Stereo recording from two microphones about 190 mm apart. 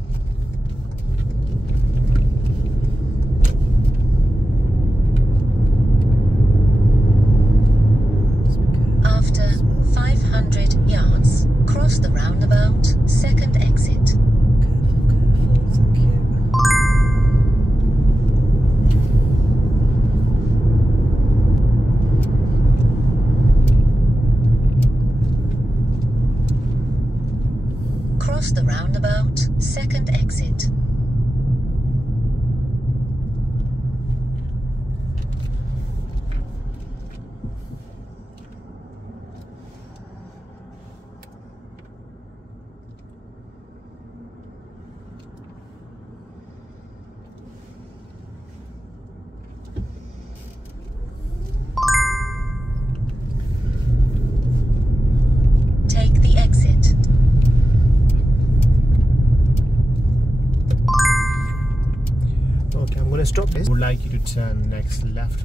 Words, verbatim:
After five hundred yards, cross the roundabout, second exit. Cross the roundabout, second exit. Take the exit. Okay, I'm going to stop this. I would like you to turn next left.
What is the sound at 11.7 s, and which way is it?
Vehicle, 65° right (ahead or behind).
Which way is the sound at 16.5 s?
Centre (ahead or behind).